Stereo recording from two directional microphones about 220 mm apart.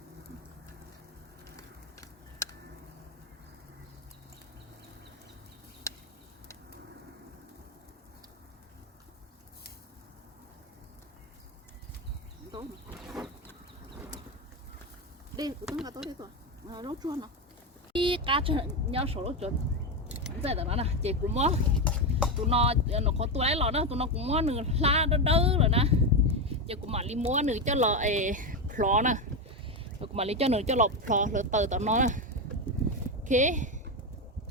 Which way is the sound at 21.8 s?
5° left (ahead or behind).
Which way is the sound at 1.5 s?
15° left (ahead or behind).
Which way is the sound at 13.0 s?
Centre (ahead or behind).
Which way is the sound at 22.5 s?
25° right (ahead or behind).